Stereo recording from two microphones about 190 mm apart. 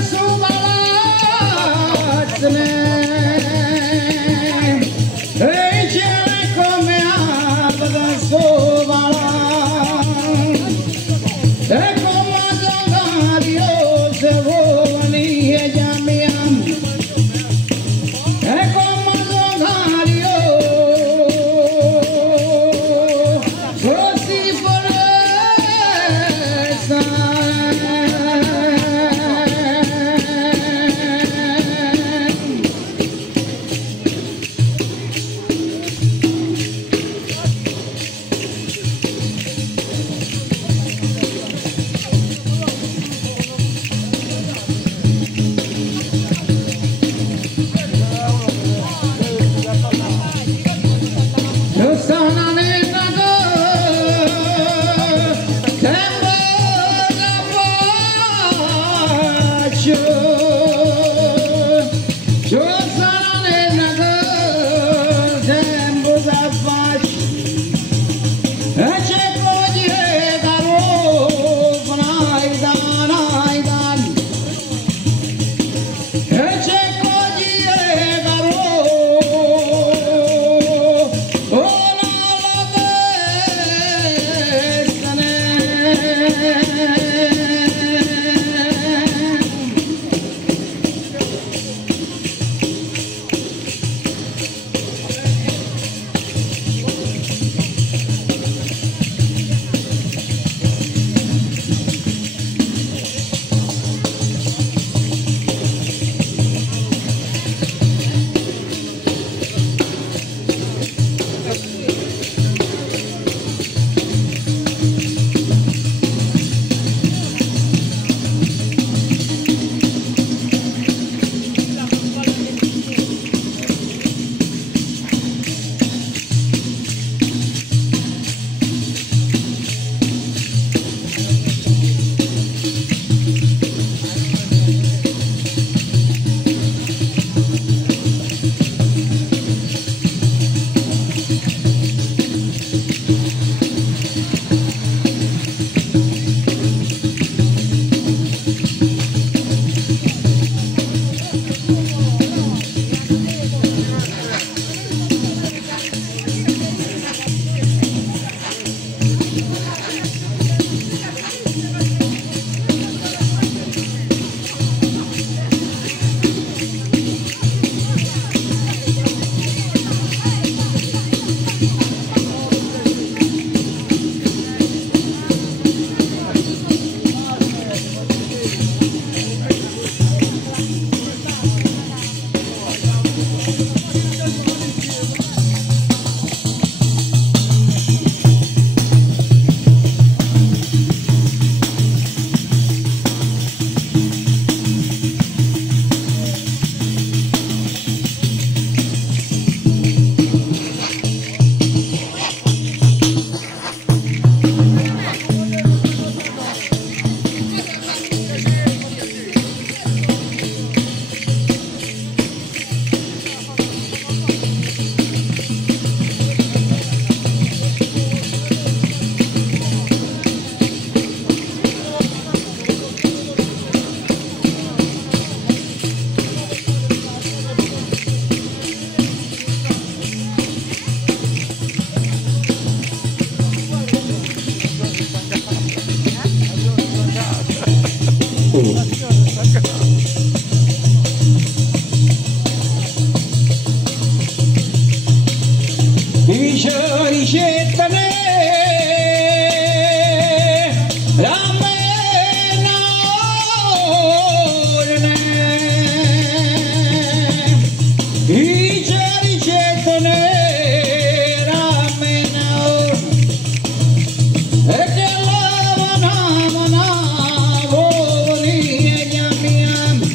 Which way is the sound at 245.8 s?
35° right (ahead or behind).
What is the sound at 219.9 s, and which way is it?
Music, 55° right (ahead or behind).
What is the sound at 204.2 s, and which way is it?
Music, 10° right (ahead or behind).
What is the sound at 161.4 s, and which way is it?
Music, 50° right (ahead or behind).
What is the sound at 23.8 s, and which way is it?
Music, 45° right (ahead or behind).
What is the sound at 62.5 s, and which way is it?
Music, 55° right (ahead or behind).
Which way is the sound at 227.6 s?
55° right (ahead or behind).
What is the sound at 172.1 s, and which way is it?
Music, 50° right (ahead or behind).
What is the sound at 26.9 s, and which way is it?
Music, 55° right (ahead or behind).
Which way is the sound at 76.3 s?
45° right (ahead or behind).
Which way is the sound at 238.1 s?
40° right (ahead or behind).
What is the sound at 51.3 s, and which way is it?
Music, 55° right (ahead or behind).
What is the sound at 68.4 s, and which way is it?
Music, 40° right (ahead or behind).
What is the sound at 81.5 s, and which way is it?
Music, 40° right (ahead or behind).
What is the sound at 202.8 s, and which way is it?
Music, 30° left (ahead or behind).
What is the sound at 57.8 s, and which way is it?
Music, 50° right (ahead or behind).